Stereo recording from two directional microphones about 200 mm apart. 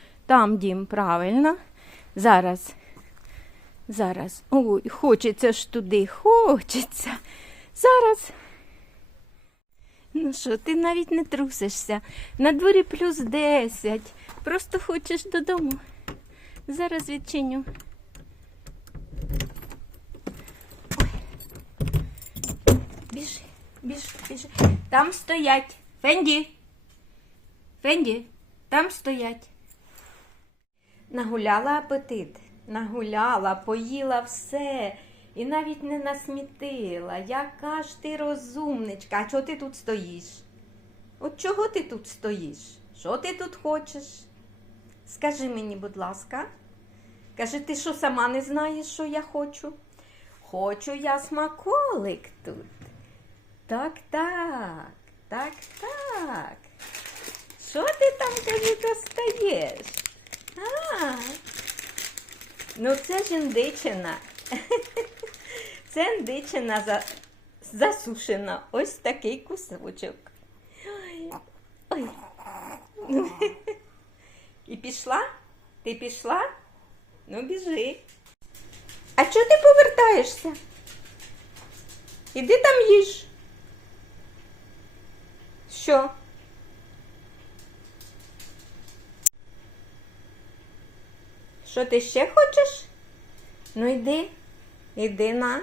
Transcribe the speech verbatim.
Там дім, правильно. Зараз. Зараз. Ой, хочеться ж туди, хочеться. Зараз. Ну що, ти навіть не трусишся. На дворі плюс десять. Просто хочеш додому. Зараз відчиню. Ой. Біжи, біжи, біжи. Там стоять. Фенді. Фенді, там стоять. Нагуляла апетит. Нагуляла, поїла все. І навіть не насмітила. Яка ж ти розумничка. А чого ти тут стоїш? От чого ти тут стоїш? Що ти тут хочеш? Скажи мені, будь ласка. Кажи, ти що, сама не знаєш, що я хочу? Хочу я смаколик тут. Так, так, так, так. Що ти там, кажи, достаєш? А, ну це ж індичина. Це індичина за... засушена. Ось такий кусочок. Ой. Ой. І пішла? Ти пішла? Ну, біжи. А чого ти повертаєшся? Іди там їж. Що? Що ти ще хочеш? Ну йди, іди на.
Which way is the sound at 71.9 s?
5° left (ahead or behind).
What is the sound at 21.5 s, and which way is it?
Keys jangling, 40° left (ahead or behind).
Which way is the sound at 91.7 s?
5° left (ahead or behind).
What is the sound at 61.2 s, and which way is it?
Crumpling, 55° left (ahead or behind).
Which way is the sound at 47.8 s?
Centre (ahead or behind).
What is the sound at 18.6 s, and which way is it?
Vehicle, 45° left (ahead or behind).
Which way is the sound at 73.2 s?
Centre (ahead or behind).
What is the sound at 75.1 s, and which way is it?
A woman's voice, centre (ahead or behind).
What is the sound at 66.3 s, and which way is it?
A woman's voice, centre (ahead or behind).